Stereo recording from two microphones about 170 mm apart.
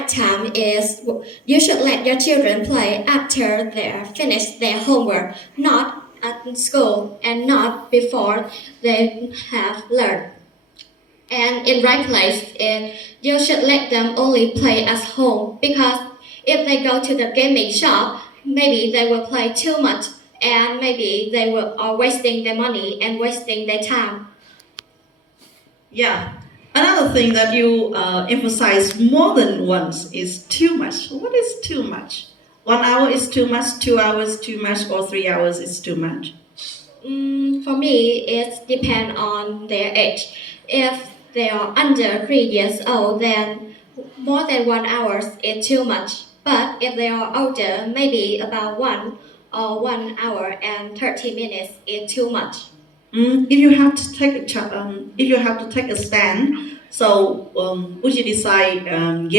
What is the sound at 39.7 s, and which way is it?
A woman's voice, 75° left (ahead or behind).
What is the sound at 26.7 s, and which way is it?
A woman's voice, 90° left.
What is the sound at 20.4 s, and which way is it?
A woman's voice, 85° left.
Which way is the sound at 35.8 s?
65° left (ahead or behind).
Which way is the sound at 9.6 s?
90° left.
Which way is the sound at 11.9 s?
90° left.